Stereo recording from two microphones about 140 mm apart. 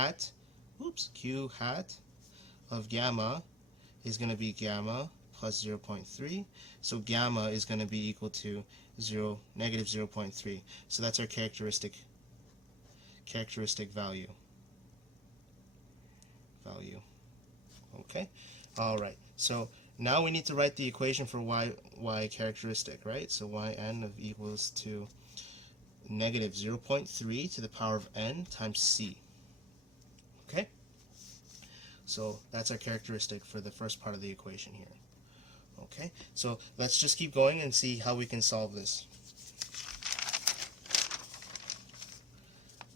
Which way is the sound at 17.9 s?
55° right (ahead or behind).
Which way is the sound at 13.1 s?
50° right (ahead or behind).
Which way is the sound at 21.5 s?
55° right (ahead or behind).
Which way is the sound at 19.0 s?
60° right (ahead or behind).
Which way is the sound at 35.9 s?
55° right (ahead or behind).